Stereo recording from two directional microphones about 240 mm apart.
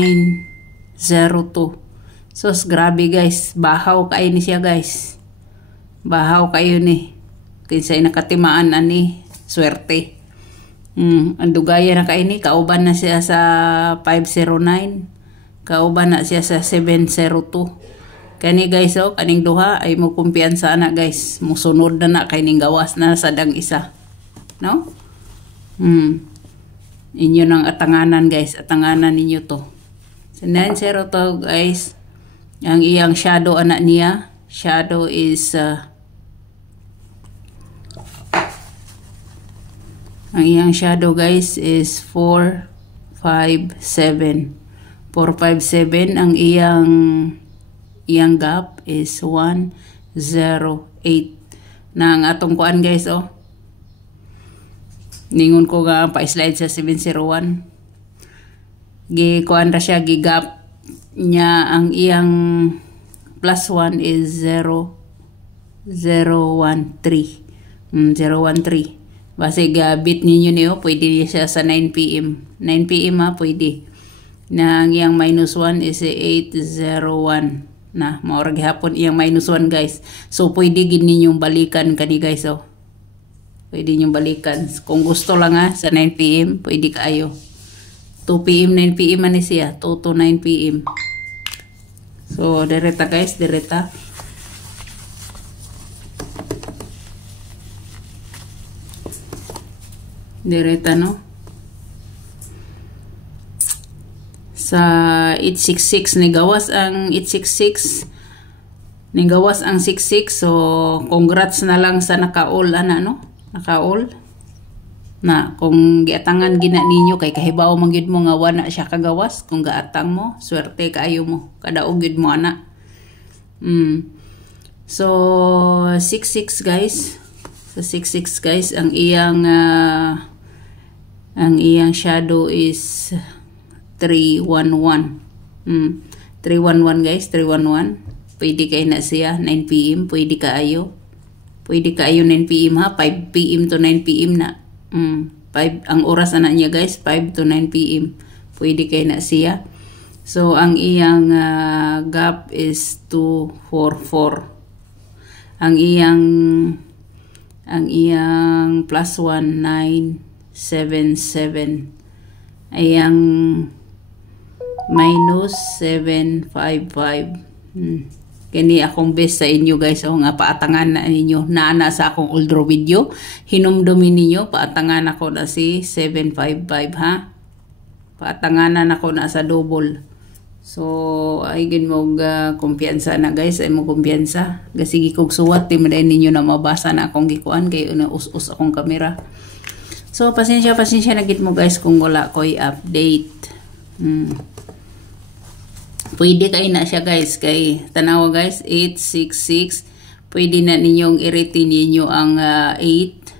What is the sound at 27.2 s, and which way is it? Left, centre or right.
Speech, left.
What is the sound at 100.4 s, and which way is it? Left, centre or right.
Speech, left.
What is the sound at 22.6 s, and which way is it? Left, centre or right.
Speech, left.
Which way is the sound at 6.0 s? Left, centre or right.
Left.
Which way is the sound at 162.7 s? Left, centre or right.
Left.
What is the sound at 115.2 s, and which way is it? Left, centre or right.
Speech, left.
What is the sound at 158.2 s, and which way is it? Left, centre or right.
Music, left.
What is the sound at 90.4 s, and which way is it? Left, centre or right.
Speech, left.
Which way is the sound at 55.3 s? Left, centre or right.
Left.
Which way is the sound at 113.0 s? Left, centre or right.
Left.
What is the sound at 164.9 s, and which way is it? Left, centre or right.
Speech, left.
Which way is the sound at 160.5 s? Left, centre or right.
Left.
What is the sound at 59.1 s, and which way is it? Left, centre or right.
Speech, left.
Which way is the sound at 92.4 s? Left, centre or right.
Left.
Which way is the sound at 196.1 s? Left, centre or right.
Left.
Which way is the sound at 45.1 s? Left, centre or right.
Left.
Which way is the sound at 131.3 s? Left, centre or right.
Left.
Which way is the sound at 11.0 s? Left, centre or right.
Left.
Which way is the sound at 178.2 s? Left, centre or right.
Left.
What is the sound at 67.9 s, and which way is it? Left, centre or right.
Speech, left.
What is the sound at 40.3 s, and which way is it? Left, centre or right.
Speech, left.